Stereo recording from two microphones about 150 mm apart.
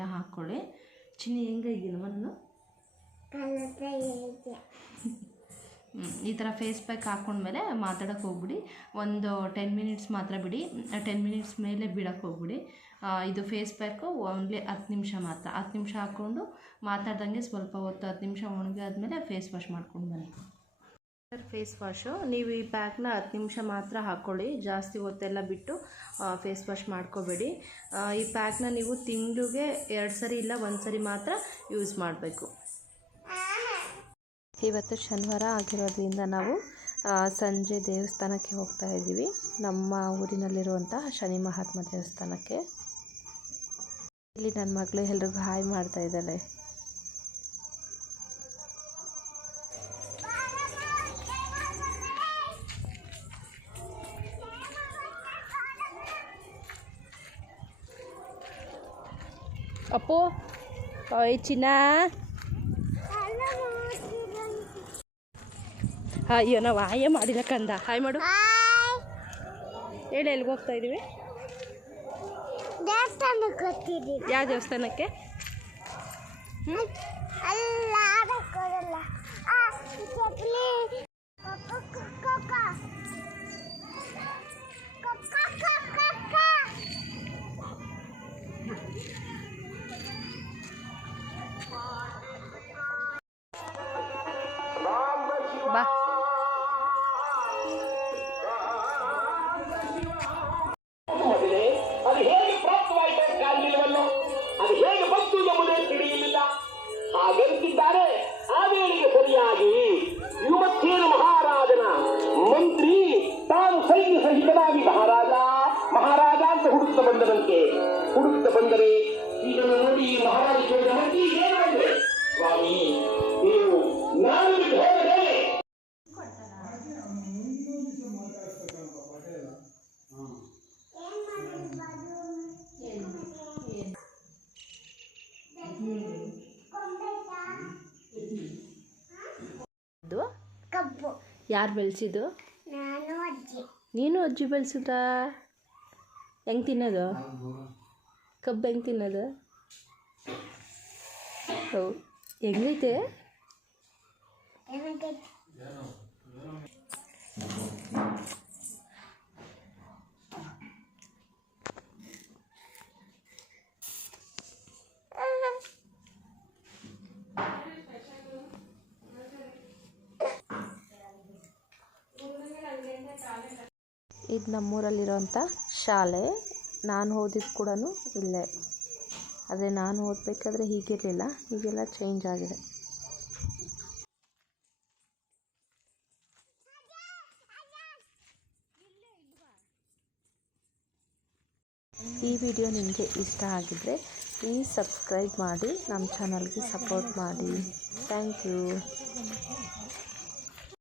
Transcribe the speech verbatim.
ಹಾಕೊಳ್ಳಿ. ಚಿನ್ನಿ ಹೆಂಗಿದ್ದೀನಮ್ಮ ನಾನು? ಈ ಥರ ಫೇಸ್ ಪ್ಯಾಕ್ ಹಾಕ್ಕೊಂಡ್ಮೇಲೆ ಮಾತಾಡೋಕ್ಕೆ ಹೋಗ್ಬಿಡಿ. ಒಂದು ಟೆನ್ ಮಿನಿಟ್ಸ್ ಮಾತ್ರ ಬಿಡಿ. ಟೆನ್ ಮಿನಿಟ್ಸ್ ಮೇಲೆ ಬಿಡೋಕ್ಕೆ ಹೋಗ್ಬಿಡಿ. ಇದು ಫೇಸ್ ಪ್ಯಾಕು ಓನ್ಲಿ ಹತ್ತು ನಿಮಿಷ ಮಾತ್ರ. ಹತ್ತು ನಿಮಿಷ ಹಾಕ್ಕೊಂಡು ಮಾತಾಡ್ದಂಗೆ ಸ್ವಲ್ಪ ಹೊತ್ತು ಹತ್ತು ನಿಮಿಷ ಒಣಗಿ ಆದಮೇಲೆ ಫೇಸ್ ವಾಶ್ ಮಾಡ್ಕೊಂಡು ಬನ್ನಿ. ಫೇಸ್ ವಾಶು ನೀವು ಈ ಪ್ಯಾಕ್ನ ಹತ್ತು ನಿಮಿಷ ಮಾತ್ರ ಹಾಕ್ಕೊಳ್ಳಿ. ಜಾಸ್ತಿ ಹೊತ್ತೆಲ್ಲ ಬಿಟ್ಟು ಫೇಸ್ ವಾಶ್ ಮಾಡ್ಕೋಬೇಡಿ. ಈ ಪ್ಯಾಕ್ನ ನೀವು ತಿಂಗಳಿಗೆ ಎರಡು ಸರಿ ಇಲ್ಲ ಒಂದು ಸರಿ ಮಾತ್ರ ಯೂಸ್ ಮಾಡಬೇಕು. ಇವತ್ತು ಶನಿವಾರ ಆಗಿರೋದ್ರಿಂದ ನಾವು ಸಂಜೆ ದೇವಸ್ಥಾನಕ್ಕೆ ಹೋಗ್ತಾ ಇದ್ದೀವಿ. ನಮ್ಮ ಊರಿನಲ್ಲಿರುವಂತಹ ಶನಿ ಮಹಾತ್ಮ ದೇವಸ್ಥಾನಕ್ಕೆ. ಇಲ್ಲಿ ನನ್ನ ಮಗಳು ಎಲ್ರಿಗೂ ಹಾಯ್ ಮಾಡ್ತಾ ಇದ್ದಾಳೆ. ಅಪ್ಪು ಓಯ್ ಚಿನ್ನ, ಅಯ್ಯೋ ನಾವು ಹಾಯೇ ಮಾಡಿಲ್ಲ ಕಂದ. ಹಾಯ್ ಮಾಡು ಹೇಳಿ. ಎಲ್ಲಿಗೆ ಹೋಗ್ತಾ ಇದ್ದೀವಿ? ದೇವಸ್ಥಾನಕ್ಕೆ ಹೋಗ್ತಿದ್ದೀವಿ. ಯಾವ ದೇವಸ್ಥಾನಕ್ಕೆ? ಬಾ. ಅದು ಹೇಗೆ ಪ್ರಾಪ್ತವಾಯಿತು ಕಾಲಿಲ್ವಲ್ಲೋ, ಅದು ಹೇಗೆ ಬಂತು ಎಂಬುದೇ ತಿಳಿಯಲಿಲ್ಲ. ಹಾಗೆಂತಿದ್ದಾರೆ ಆ ವೇಳೆಗೆ ಸರಿಯಾಗಿ ಯುವತ್ಸೇನ ಮಹಾರಾಜನ ಮಂತ್ರಿ ತಾನು ಸೈನ್ಯ ಸಹಿತನಾಗಿ ಮಹಾರಾಜ ಮಹಾರಾಜ ಅಂತ ಹುಡುಕ್ತ ಬಂದರಂತೆ. ಹುಡುಕ್ತ ಬಂದರೆ ಇದನ್ನು ನೋಡಿ ಮಹಾರಾಜ ಕೇಳಿದ ಮಂತ್ರಿ ಏನಾಗಿದೆ? ಸ್ವಾಮಿ, ನೀವು ನಾನು ಹೋದರೆ ಯಾರು ಬೆಳೆಸಿದ್ದು? ನೀನು ಅಜ್ಜಿ ಬೆಳೆಸಿದ್ರಾ? ಹೆಂಗೆ ತಿನ್ನೋದು ಕಬ್ಬು? ಹೆಂಗೆ ತಿನ್ನೋದು? ಹೌ ಹೆಂಗೈತೆ? ಇದು ನಮ್ಮೂರಲ್ಲಿರೋಂಥ ಶಾಲೆ. ನಾನು ಓದಿದ್ದು ಕೂಡ ಇಲ್ಲೇ. ಆದರೆ ನಾನು ಓದಬೇಕಾದ್ರೆ ಹೀಗಿರಲಿಲ್ಲ, ಹೀಗೆಲ್ಲ ಚೇಂಜ್ ಆಗಿದೆ. ಈ ವಿಡಿಯೋ ನಿಮಗೆ ಇಷ್ಟ ಆಗಿದ್ದರೆ ಪ್ಲೀಸ್ ಸಬ್ಸ್ಕ್ರೈಬ್ ಮಾಡಿ, ನಮ್ಮ ಚಾನಲ್ಗೆ ಸಪೋರ್ಟ್ ಮಾಡಿ. Thank you.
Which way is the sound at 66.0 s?
5° left (ahead or behind).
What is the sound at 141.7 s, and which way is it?
A woman's voice, 30° right (ahead or behind).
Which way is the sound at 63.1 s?
10° left (ahead or behind).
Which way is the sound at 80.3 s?
50° left (ahead or behind).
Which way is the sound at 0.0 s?
Centre (ahead or behind).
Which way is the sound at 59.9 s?
25° right (ahead or behind).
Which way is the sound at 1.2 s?
Centre (ahead or behind).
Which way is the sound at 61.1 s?
20° right (ahead or behind).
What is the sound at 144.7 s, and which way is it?
A woman's voice, 20° right (ahead or behind).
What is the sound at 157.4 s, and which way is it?
Dog, 15° right (ahead or behind).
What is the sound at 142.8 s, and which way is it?
Babbling, 10° right (ahead or behind).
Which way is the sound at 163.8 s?
10° right (ahead or behind).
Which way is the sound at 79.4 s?
5° left (ahead or behind).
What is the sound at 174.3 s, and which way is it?
Speech, 20° left (ahead or behind).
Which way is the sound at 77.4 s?
5° right (ahead or behind).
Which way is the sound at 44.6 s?
20° left (ahead or behind).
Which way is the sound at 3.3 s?
10° right (ahead or behind).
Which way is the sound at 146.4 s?
25° right (ahead or behind).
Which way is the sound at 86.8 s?
70° left (ahead or behind).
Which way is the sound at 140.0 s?
15° right (ahead or behind).